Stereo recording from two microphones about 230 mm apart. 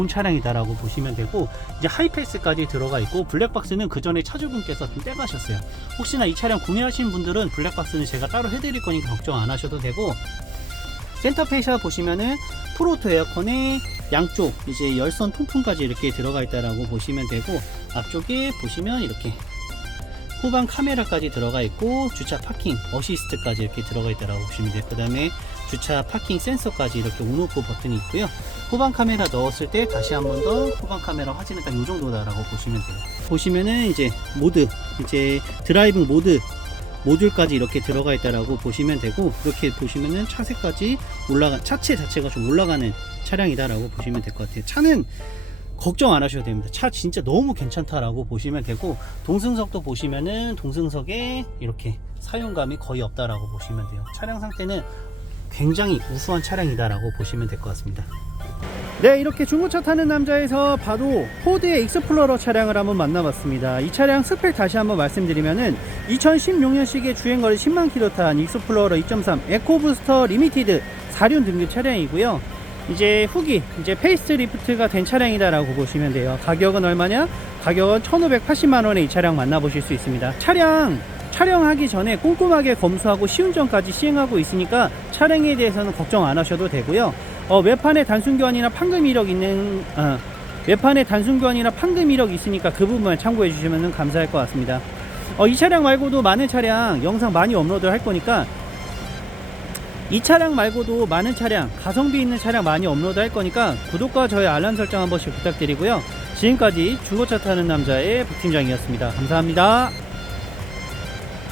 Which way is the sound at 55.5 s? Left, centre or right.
Centre.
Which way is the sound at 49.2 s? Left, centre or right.
Left.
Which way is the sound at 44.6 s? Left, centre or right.
Right.